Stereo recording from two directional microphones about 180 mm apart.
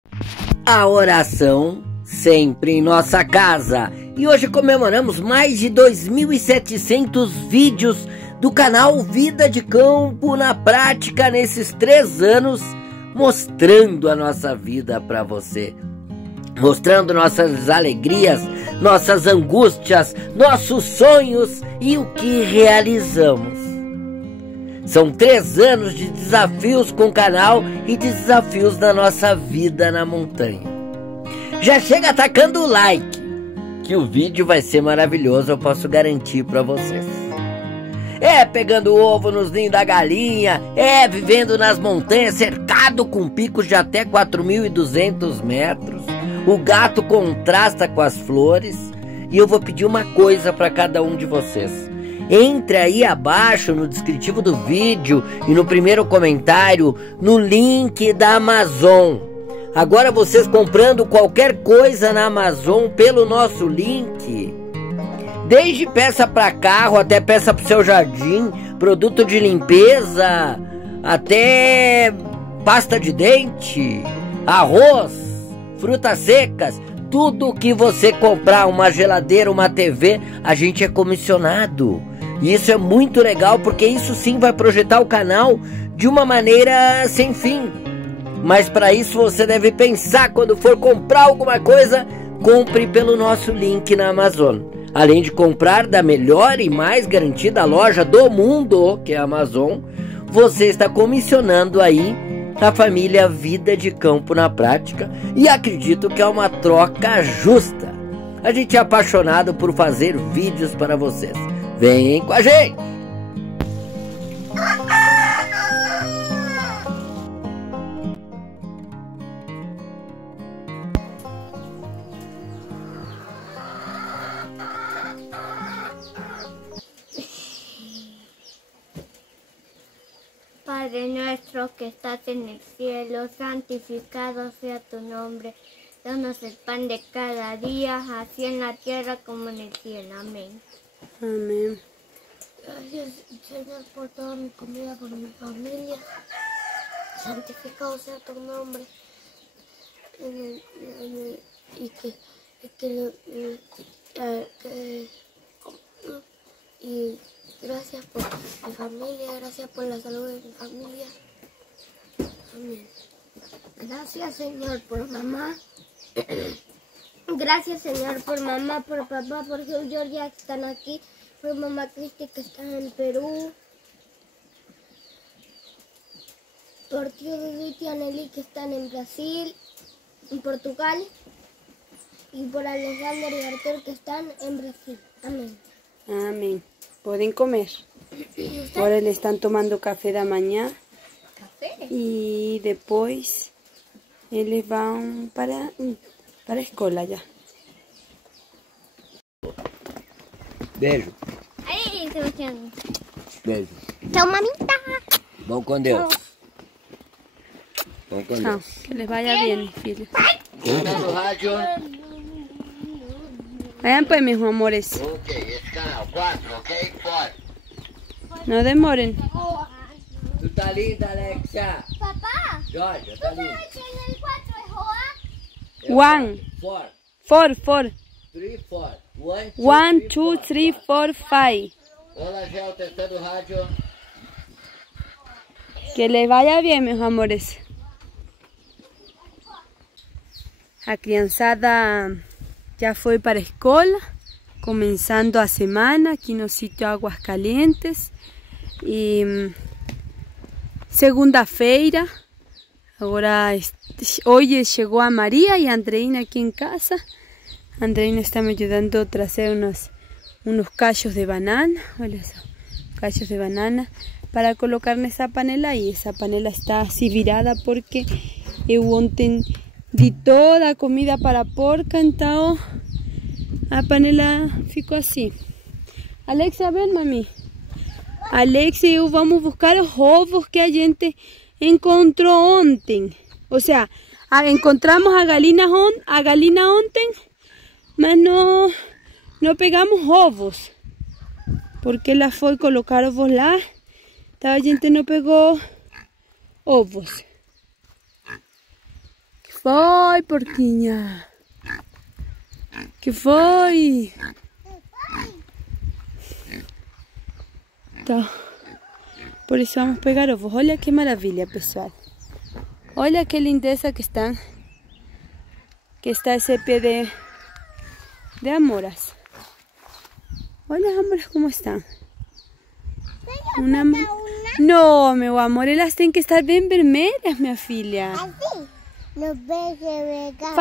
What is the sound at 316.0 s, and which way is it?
Speech, 10° right (ahead or behind).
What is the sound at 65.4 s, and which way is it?
Speech, 5° left (ahead or behind).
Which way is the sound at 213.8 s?
15° right (ahead or behind).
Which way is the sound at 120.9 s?
5° right (ahead or behind).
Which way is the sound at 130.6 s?
10° right (ahead or behind).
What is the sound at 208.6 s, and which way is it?
Speech, 75° right (ahead or behind).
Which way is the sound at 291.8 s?
40° right (ahead or behind).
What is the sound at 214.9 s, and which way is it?
Speech, centre (ahead or behind).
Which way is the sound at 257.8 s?
5° right (ahead or behind).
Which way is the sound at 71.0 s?
5° left (ahead or behind).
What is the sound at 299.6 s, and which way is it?
Speech, 20° right (ahead or behind).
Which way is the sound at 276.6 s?
30° right (ahead or behind).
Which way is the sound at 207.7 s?
35° right (ahead or behind).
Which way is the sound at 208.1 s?
60° right (ahead or behind).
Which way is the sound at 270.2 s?
60° right (ahead or behind).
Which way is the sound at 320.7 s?
10° right (ahead or behind).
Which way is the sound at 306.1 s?
40° right (ahead or behind).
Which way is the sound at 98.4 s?
Centre (ahead or behind).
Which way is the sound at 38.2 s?
15° left (ahead or behind).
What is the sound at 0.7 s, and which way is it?
Speech, 15° left (ahead or behind).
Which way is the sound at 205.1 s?
20° right (ahead or behind).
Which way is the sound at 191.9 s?
10° right (ahead or behind).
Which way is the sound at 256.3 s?
30° right (ahead or behind).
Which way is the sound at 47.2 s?
10° left (ahead or behind).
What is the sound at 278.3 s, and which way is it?
Speech, 35° right (ahead or behind).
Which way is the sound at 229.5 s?
10° right (ahead or behind).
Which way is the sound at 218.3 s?
15° right (ahead or behind).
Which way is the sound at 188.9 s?
10° right (ahead or behind).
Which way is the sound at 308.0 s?
45° right (ahead or behind).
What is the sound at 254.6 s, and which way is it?
Speech, 20° right (ahead or behind).